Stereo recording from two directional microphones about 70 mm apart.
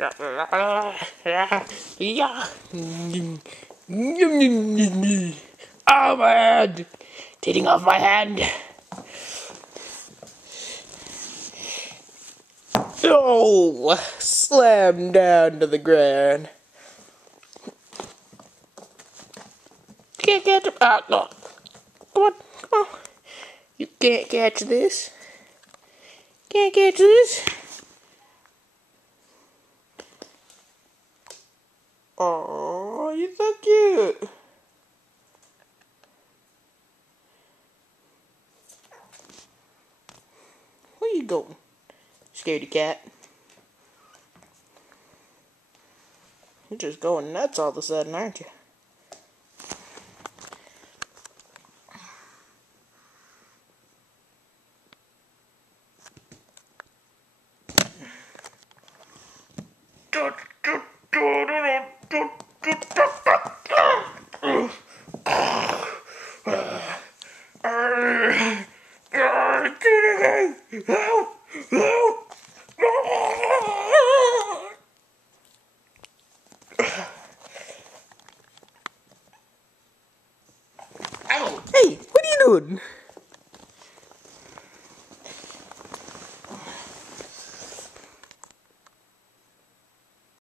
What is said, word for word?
Yeah. Oh man! Taking off my hand. Oh! Slam down to the ground. Can't catch him. Ah, no. Come on, come on. You can't catch this. Can't catch this. Oh, you're so cute. Where you going? Scaredy cat. You're just going nuts all of a sudden, aren't you? Hey, what are you doing?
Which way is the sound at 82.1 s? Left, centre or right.
Left.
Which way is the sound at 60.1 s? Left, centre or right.
Centre.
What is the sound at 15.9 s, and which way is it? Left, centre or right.
Speech, centre.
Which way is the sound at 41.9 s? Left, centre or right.
Centre.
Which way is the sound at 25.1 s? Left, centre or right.
Centre.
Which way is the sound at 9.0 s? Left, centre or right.
Centre.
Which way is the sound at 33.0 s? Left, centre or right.
Right.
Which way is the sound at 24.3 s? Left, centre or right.
Right.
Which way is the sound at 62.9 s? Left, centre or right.
Centre.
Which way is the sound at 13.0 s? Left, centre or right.
Left.